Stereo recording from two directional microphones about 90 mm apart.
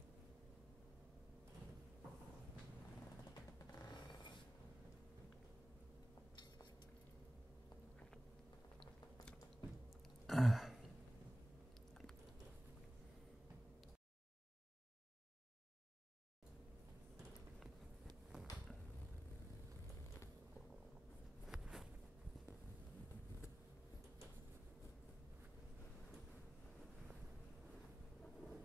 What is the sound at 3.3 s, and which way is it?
Music, 50° left (ahead or behind).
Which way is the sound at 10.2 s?
Centre (ahead or behind).